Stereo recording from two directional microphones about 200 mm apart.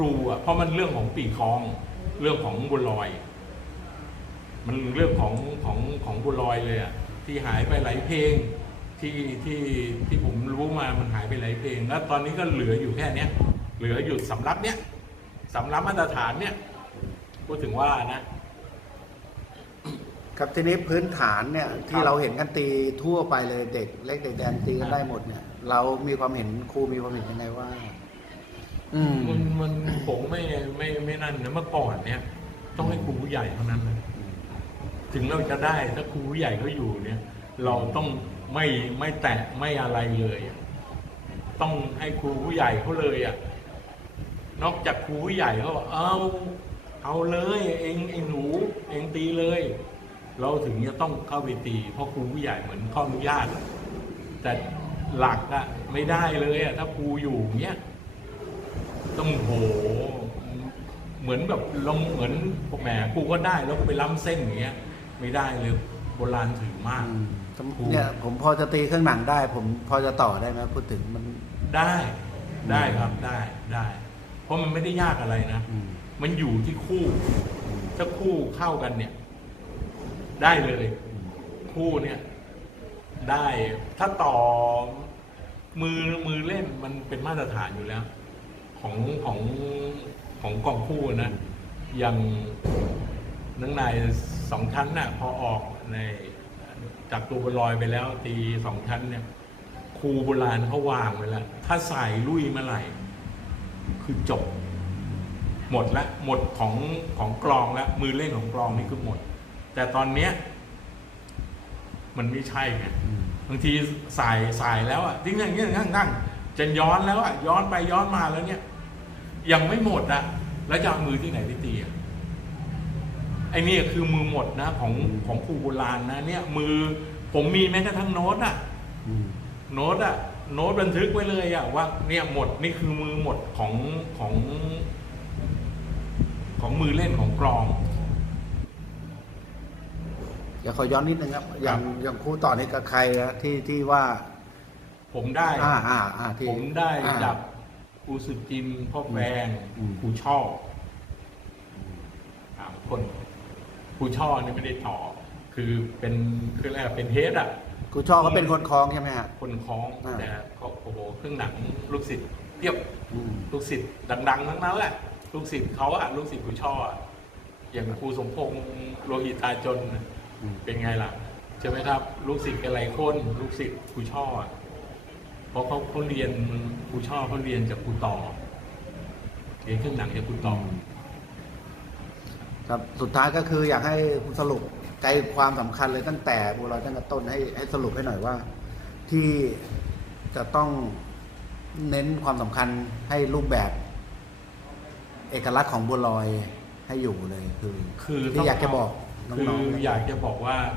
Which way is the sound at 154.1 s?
5° left (ahead or behind).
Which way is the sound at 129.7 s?
5° left (ahead or behind).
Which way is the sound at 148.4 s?
5° left (ahead or behind).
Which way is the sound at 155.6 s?
5° left (ahead or behind).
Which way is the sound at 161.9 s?
5° left (ahead or behind).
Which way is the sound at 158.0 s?
20° left (ahead or behind).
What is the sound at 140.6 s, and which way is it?
A man's voice, 20° left (ahead or behind).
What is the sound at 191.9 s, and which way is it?
A man's voice, 20° left (ahead or behind).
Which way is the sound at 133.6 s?
5° left (ahead or behind).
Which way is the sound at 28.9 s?
20° left (ahead or behind).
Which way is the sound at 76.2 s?
5° left (ahead or behind).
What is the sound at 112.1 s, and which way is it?
A man's voice, 5° left (ahead or behind).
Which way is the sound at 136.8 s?
5° left (ahead or behind).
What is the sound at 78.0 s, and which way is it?
A man's voice, 5° left (ahead or behind).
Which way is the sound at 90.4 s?
Centre (ahead or behind).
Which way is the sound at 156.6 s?
5° left (ahead or behind).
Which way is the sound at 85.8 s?
5° left (ahead or behind).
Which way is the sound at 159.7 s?
5° left (ahead or behind).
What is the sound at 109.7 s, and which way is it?
A man's voice, 5° left (ahead or behind).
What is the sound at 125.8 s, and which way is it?
A man's voice, 5° left (ahead or behind).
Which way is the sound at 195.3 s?
15° left (ahead or behind).